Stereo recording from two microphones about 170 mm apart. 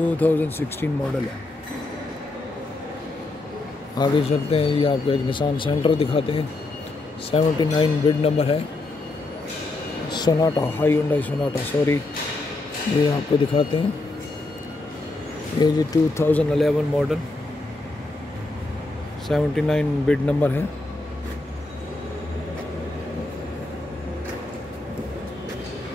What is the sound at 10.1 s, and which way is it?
Speech, 25° left (ahead or behind).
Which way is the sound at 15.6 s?
20° left (ahead or behind).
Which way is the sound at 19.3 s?
5° left (ahead or behind).